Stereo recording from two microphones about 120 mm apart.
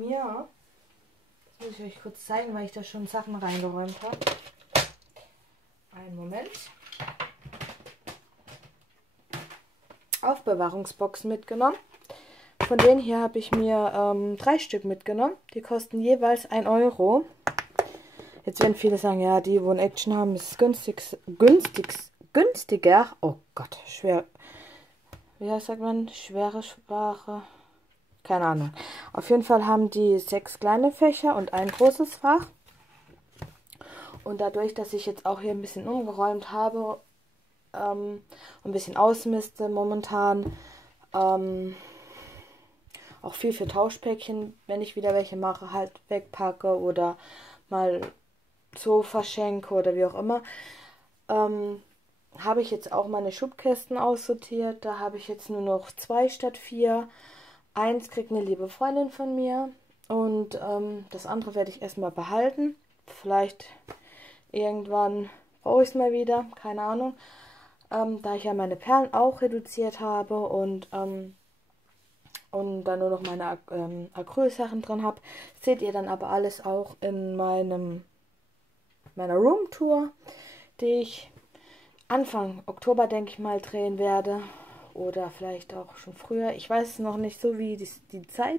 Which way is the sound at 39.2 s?
15° right (ahead or behind).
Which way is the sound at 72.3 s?
20° right (ahead or behind).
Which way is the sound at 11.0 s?
5° right (ahead or behind).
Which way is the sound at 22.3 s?
25° right (ahead or behind).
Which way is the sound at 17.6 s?
25° right (ahead or behind).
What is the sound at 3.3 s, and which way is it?
Speech, 75° right (ahead or behind).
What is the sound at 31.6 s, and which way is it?
Speech, 5° right (ahead or behind).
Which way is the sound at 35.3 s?
10° left (ahead or behind).